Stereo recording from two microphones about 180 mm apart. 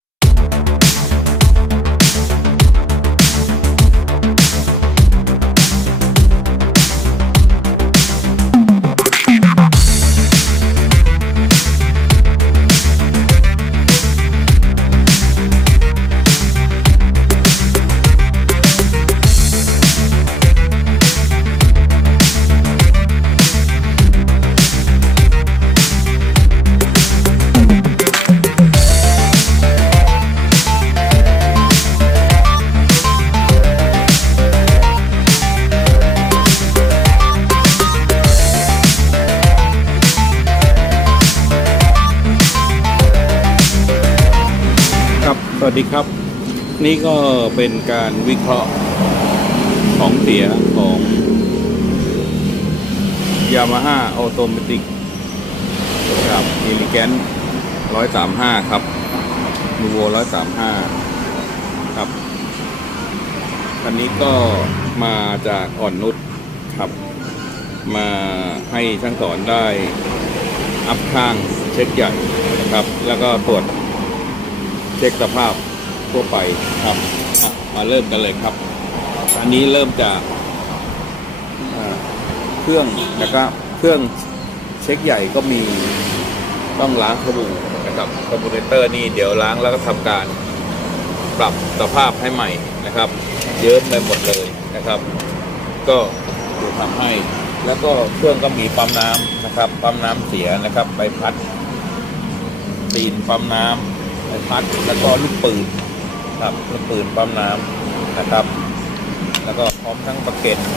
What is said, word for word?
สวัสดีครับนี่ก็เป็นการวิเคราะห์ของเสียของ Yamaha Automatic กับ Elegant หนึ่งร้อยสามสิบห้าครับ Nuvo หนึ่งร้อยสามสิบห้าครับอันนี้ก็มาจากอ่อนนุชครับมาให้ช่างสอนได้อัพข้างเช็คใหญ่นะครับแล้วก็ตรวจเช็คสภาพทั่วไปครับมาเริ่มกันเลยครับอันนี้เริ่มจากเครื่องนะครับเครื่องเช็คใหญ่ก็มีต้องล้างคาบูนะครับคาร์บูเรเตอร์นี่เดี๋ยวล้างแล้วก็ทำการปรับสภาพให้ใหม่นะครับเยิ้มไปหมดเลยนะครับก็จะทำให้แล้วก็เครื่องก็มีปั๊มน้ำนะครับปั๊มน้ำเสียนะครับใบพัดตีนปั๊มน้ำใบพัดแล้วก็ลูกปืนครับลูกปืนปั๊มน้ำนะครับแล้วก็พร้อมทั้งประเก็ต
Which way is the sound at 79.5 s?
30° left (ahead or behind).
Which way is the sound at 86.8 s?
15° left (ahead or behind).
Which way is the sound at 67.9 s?
5° left (ahead or behind).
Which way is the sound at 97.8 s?
20° left (ahead or behind).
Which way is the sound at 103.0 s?
15° left (ahead or behind).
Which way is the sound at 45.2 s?
10° left (ahead or behind).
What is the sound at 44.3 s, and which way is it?
Music, centre (ahead or behind).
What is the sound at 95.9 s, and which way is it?
Speech, centre (ahead or behind).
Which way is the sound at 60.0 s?
20° left (ahead or behind).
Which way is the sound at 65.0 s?
10° left (ahead or behind).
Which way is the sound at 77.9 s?
35° left (ahead or behind).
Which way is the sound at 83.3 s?
15° left (ahead or behind).